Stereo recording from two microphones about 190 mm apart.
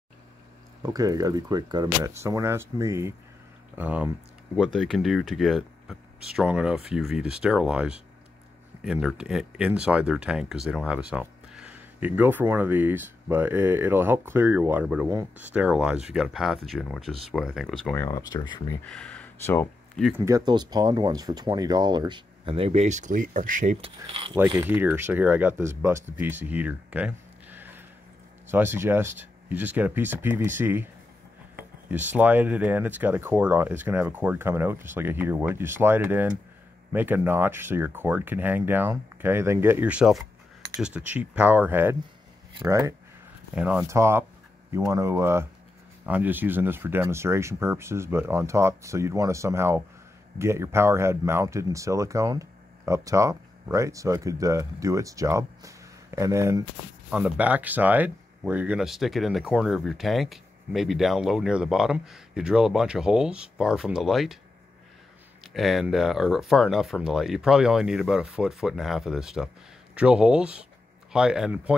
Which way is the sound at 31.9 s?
10° right (ahead or behind).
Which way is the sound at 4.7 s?
Centre (ahead or behind).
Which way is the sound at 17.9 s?
15° left (ahead or behind).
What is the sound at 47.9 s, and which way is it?
Speech, 15° right (ahead or behind).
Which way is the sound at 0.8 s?
20° right (ahead or behind).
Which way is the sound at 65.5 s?
Centre (ahead or behind).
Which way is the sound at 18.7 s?
5° left (ahead or behind).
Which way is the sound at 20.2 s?
15° right (ahead or behind).